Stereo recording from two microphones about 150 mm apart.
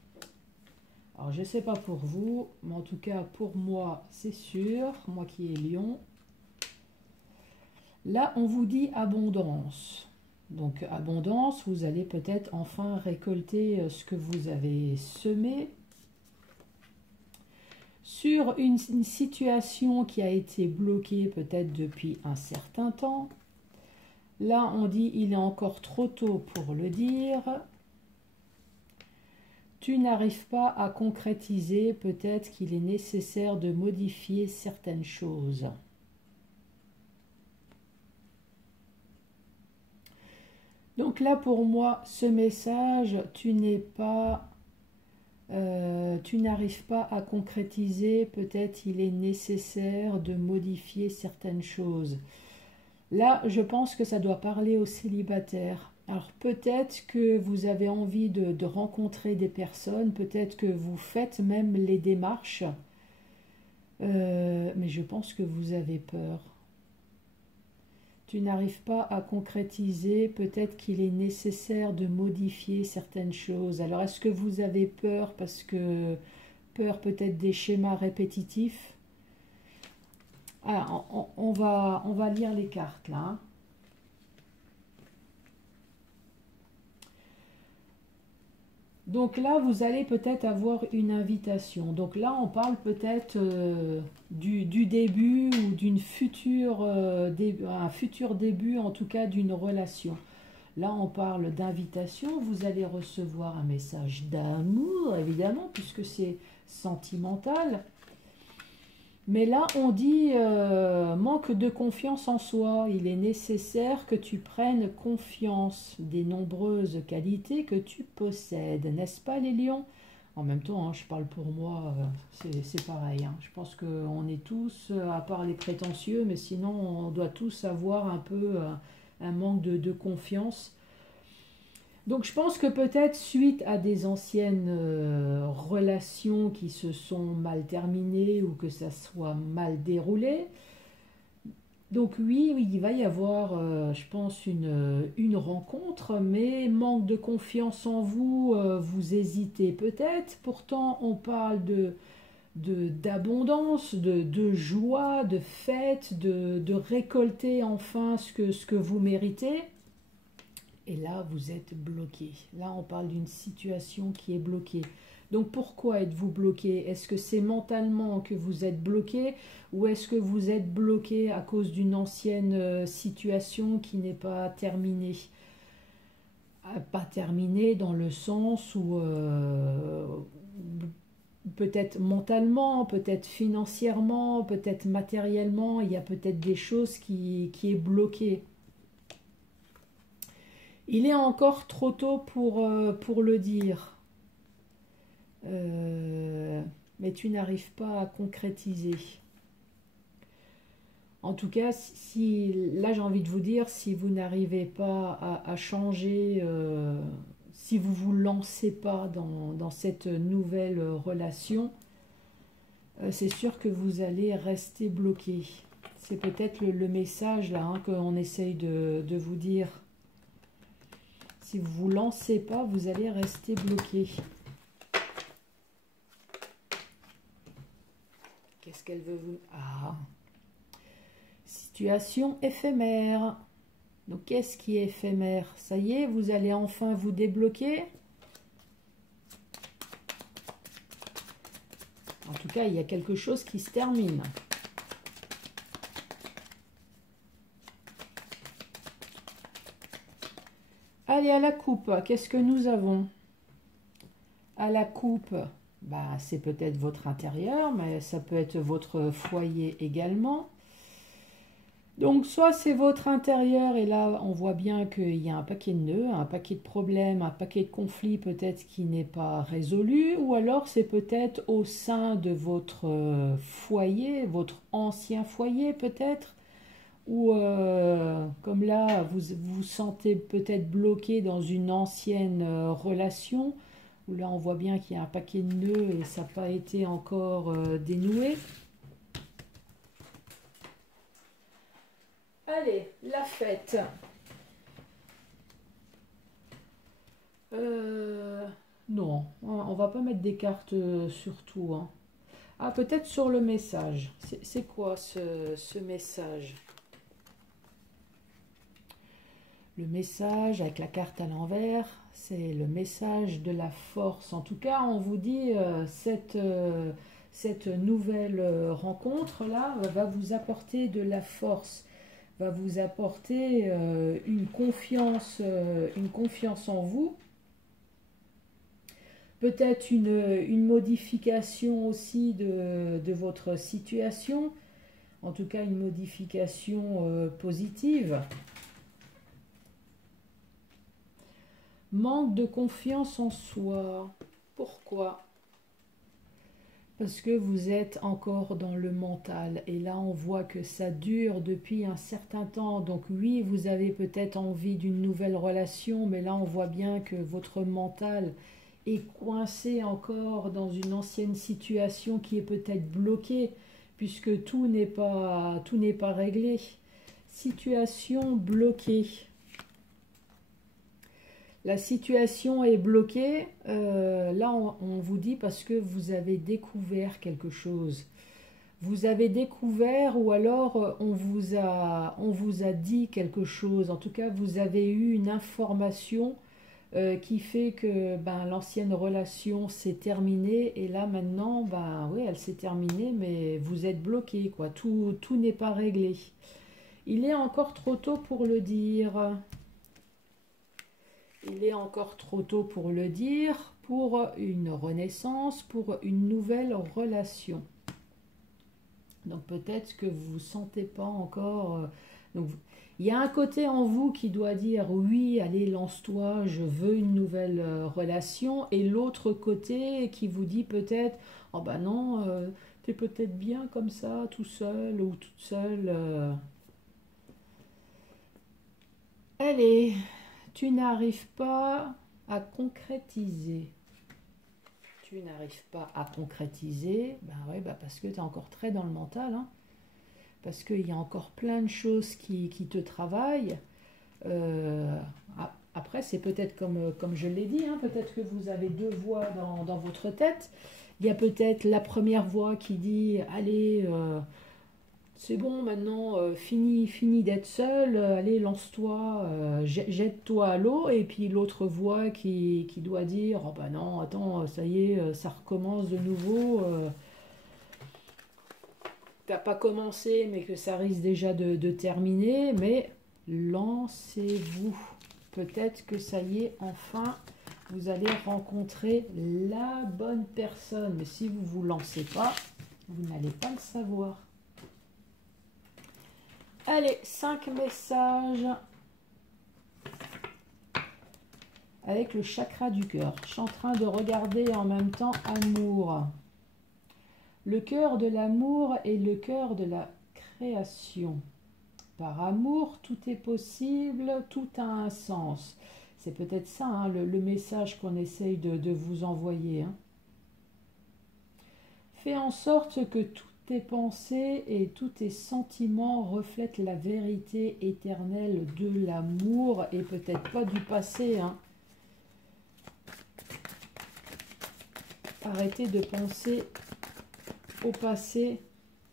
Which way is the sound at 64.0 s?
55° right (ahead or behind).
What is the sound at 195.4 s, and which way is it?
Speech, 55° right (ahead or behind).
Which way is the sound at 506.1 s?
50° right (ahead or behind).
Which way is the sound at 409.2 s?
55° right (ahead or behind).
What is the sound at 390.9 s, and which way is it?
Speech, 55° right (ahead or behind).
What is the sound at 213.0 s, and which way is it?
A woman's voice, 50° right (ahead or behind).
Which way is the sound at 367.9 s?
60° right (ahead or behind).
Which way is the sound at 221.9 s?
55° right (ahead or behind).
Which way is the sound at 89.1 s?
50° right (ahead or behind).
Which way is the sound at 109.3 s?
55° right (ahead or behind).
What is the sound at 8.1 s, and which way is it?
Speech, 50° right (ahead or behind).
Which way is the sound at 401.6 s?
60° right (ahead or behind).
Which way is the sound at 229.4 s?
55° right (ahead or behind).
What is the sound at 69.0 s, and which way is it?
Speech, 55° right (ahead or behind).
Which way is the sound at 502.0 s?
50° right (ahead or behind).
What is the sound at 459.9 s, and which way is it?
Speech, 55° right (ahead or behind).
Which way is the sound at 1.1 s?
45° right (ahead or behind).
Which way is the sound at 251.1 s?
55° right (ahead or behind).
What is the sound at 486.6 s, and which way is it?
Speech, 50° right (ahead or behind).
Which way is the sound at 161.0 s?
55° right (ahead or behind).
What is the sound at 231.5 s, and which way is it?
Speech, 60° right (ahead or behind).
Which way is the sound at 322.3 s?
70° right (ahead or behind).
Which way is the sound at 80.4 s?
50° right (ahead or behind).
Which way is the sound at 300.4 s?
40° right (ahead or behind).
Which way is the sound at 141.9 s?
50° right (ahead or behind).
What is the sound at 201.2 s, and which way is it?
Speech, 50° right (ahead or behind).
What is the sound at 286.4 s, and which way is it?
Speech, 55° right (ahead or behind).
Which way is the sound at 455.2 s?
50° right (ahead or behind).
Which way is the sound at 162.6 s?
55° right (ahead or behind).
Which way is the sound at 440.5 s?
60° right (ahead or behind).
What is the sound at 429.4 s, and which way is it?
A woman's voice, 55° right (ahead or behind).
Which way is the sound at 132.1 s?
50° right (ahead or behind).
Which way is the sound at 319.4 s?
45° right (ahead or behind).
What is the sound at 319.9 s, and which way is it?
Speech, 60° right (ahead or behind).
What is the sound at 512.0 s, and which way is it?
Speech, 50° right (ahead or behind).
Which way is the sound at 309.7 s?
60° right (ahead or behind).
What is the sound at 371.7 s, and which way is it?
Speech, 65° right (ahead or behind).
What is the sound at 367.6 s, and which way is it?
Speech, 55° right (ahead or behind).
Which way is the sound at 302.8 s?
50° right (ahead or behind).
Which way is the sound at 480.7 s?
50° right (ahead or behind).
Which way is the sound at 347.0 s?
60° right (ahead or behind).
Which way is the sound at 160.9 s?
55° right (ahead or behind).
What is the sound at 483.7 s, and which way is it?
Speech, 55° right (ahead or behind).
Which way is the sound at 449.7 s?
50° right (ahead or behind).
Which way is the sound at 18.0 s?
50° right (ahead or behind).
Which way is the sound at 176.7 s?
50° right (ahead or behind).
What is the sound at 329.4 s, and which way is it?
Speech, 65° right (ahead or behind).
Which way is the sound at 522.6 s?
20° right (ahead or behind).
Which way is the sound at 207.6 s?
50° right (ahead or behind).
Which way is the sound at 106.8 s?
50° right (ahead or behind).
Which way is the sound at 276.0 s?
55° right (ahead or behind).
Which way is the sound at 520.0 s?
55° right (ahead or behind).